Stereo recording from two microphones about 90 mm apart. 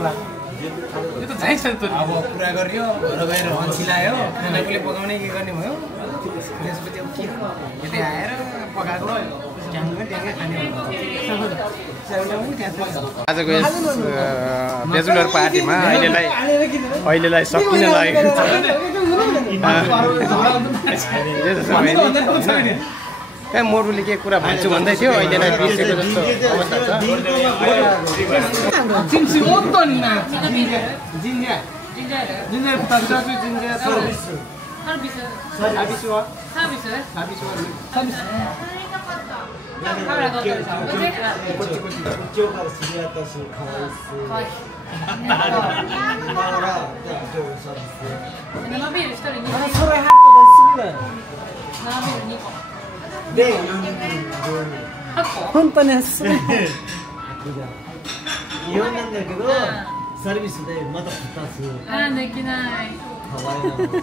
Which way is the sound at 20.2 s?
40° left (ahead or behind).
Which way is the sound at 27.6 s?
20° left (ahead or behind).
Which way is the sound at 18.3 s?
10° right (ahead or behind).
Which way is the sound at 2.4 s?
35° right (ahead or behind).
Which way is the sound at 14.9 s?
10° left (ahead or behind).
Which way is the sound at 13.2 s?
Centre (ahead or behind).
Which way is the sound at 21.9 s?
40° left (ahead or behind).